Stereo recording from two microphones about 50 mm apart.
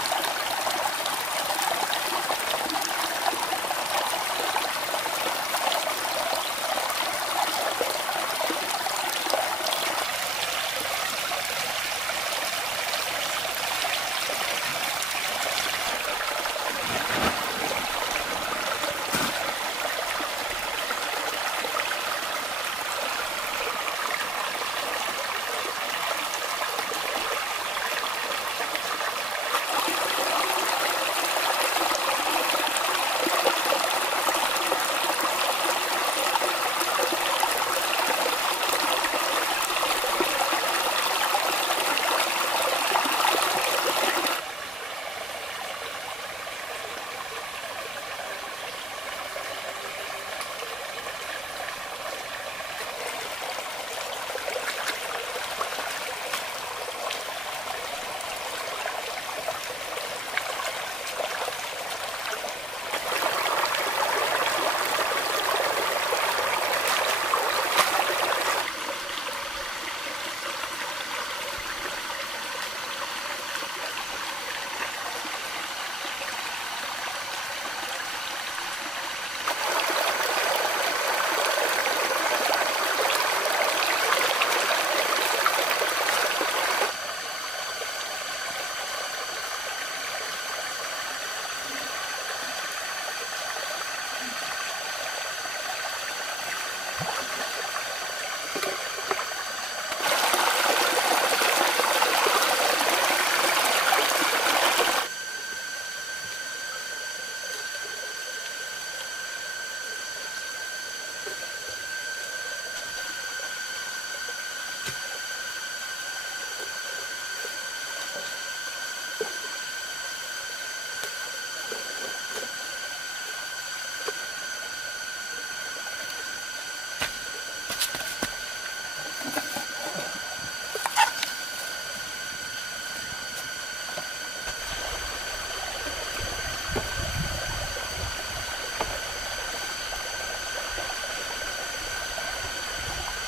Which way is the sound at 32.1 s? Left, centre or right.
Left.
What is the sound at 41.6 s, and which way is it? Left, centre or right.
Stream, left.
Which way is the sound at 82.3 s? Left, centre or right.
Centre.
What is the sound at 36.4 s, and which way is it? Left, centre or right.
Stream, left.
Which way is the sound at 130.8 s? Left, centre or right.
Centre.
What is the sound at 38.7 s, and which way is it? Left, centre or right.
Stream, left.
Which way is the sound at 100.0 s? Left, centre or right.
Centre.